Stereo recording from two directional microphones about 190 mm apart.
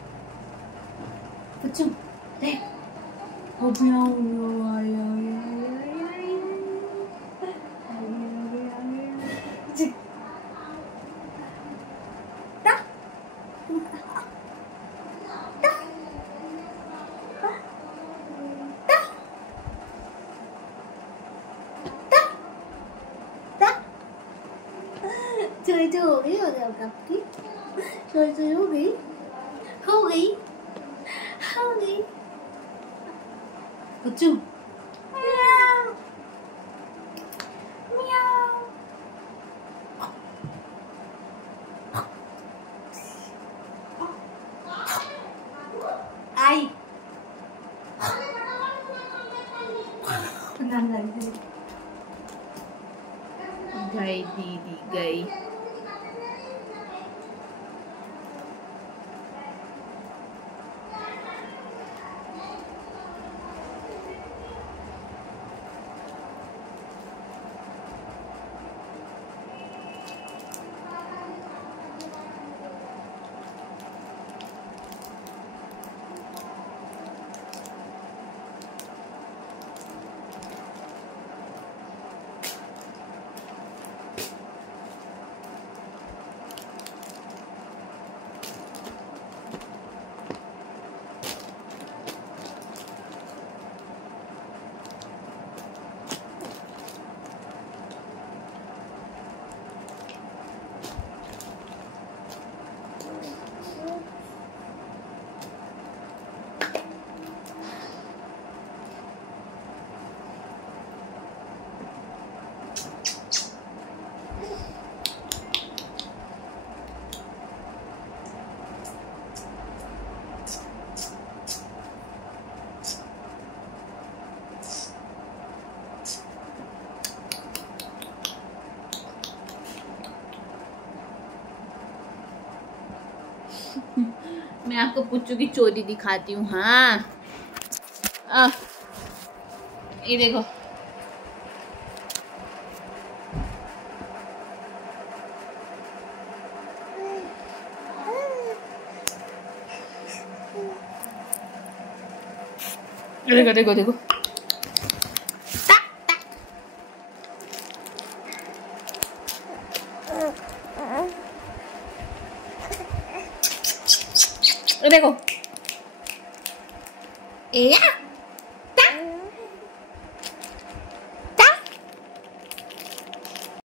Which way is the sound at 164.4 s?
25° left (ahead or behind).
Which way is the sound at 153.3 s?
15° left (ahead or behind).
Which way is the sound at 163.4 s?
20° left (ahead or behind).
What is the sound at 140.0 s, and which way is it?
A woman's voice, 25° left (ahead or behind).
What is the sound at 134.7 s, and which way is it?
A woman's voice, 5° left (ahead or behind).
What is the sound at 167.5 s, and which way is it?
Babbling, 60° left (ahead or behind).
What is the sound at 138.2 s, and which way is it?
Speech, 20° right (ahead or behind).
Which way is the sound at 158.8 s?
30° right (ahead or behind).